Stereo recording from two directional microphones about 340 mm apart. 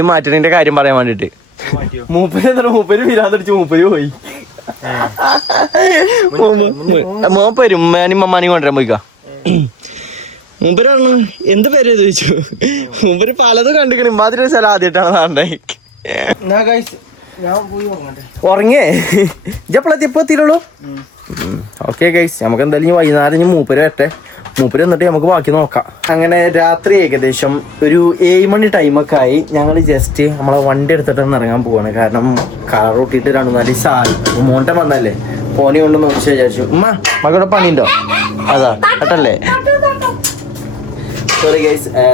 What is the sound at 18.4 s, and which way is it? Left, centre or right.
Speech, centre.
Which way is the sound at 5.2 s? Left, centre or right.
Centre.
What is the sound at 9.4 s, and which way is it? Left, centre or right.
Speech, centre.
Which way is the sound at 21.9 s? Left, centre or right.
Centre.